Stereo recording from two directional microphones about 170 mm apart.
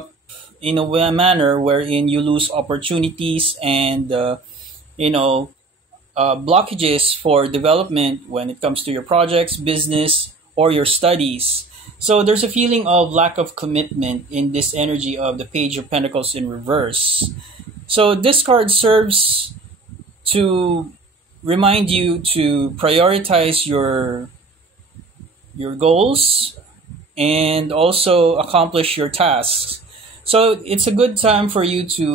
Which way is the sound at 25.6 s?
35° right (ahead or behind).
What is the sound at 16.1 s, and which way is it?
Speech, 35° right (ahead or behind).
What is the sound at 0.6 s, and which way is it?
Speech, 30° right (ahead or behind).